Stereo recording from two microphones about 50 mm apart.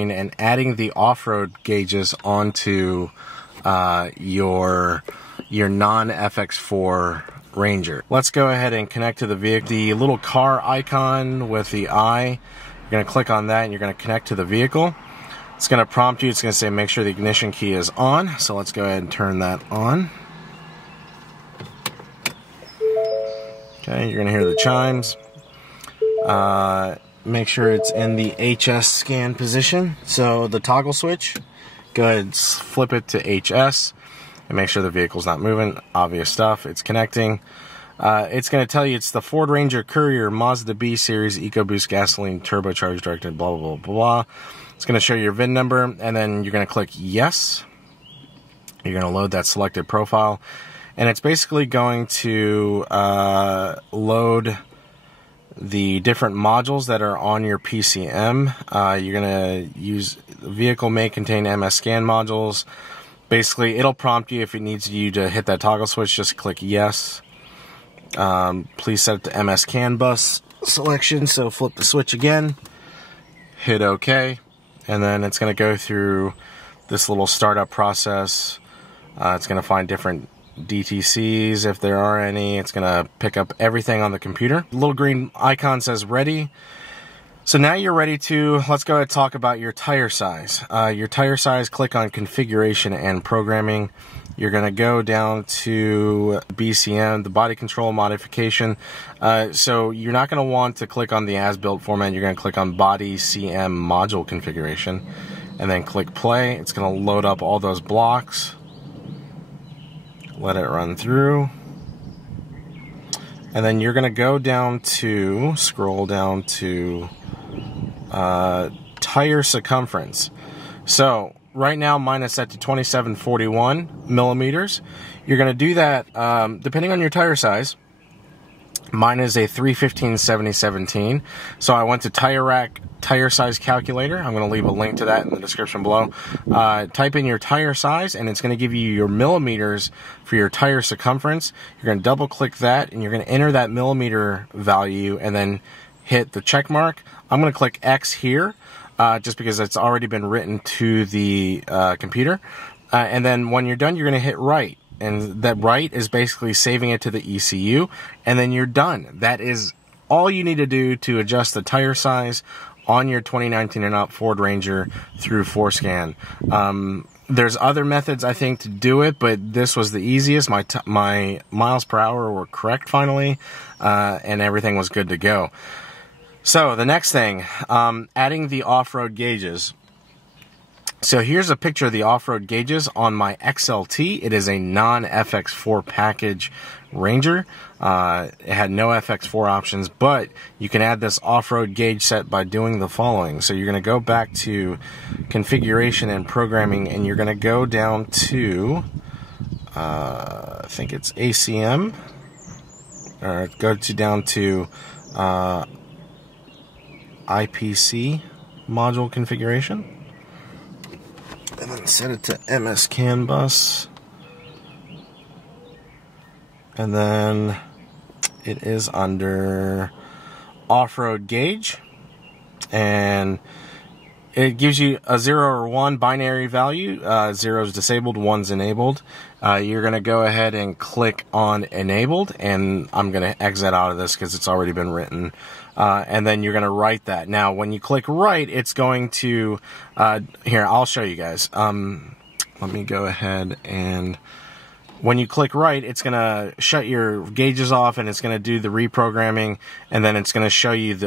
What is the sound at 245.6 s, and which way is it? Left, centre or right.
Speech, right.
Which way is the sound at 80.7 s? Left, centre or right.
Right.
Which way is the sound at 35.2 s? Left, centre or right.
Right.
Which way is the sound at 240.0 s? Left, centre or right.
Right.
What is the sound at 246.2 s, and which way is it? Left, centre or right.
Speech, right.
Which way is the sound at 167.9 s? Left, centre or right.
Right.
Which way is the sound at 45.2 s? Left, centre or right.
Right.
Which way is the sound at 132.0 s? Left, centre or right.
Right.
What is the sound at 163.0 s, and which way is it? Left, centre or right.
Speech, right.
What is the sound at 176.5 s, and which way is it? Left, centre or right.
Speech, right.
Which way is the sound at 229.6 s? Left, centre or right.
Right.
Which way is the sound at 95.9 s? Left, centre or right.
Right.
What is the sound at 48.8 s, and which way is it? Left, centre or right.
Speech, right.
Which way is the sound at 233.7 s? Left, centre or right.
Right.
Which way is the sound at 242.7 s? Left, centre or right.
Right.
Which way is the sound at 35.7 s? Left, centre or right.
Right.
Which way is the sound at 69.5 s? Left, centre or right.
Right.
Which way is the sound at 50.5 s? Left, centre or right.
Right.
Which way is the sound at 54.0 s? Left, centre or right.
Right.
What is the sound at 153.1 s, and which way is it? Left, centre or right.
Speech, right.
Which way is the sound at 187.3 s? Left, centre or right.
Right.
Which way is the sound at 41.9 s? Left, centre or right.
Right.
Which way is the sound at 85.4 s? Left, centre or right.
Right.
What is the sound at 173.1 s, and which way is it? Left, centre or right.
Speech, right.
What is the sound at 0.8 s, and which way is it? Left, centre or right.
Speech, right.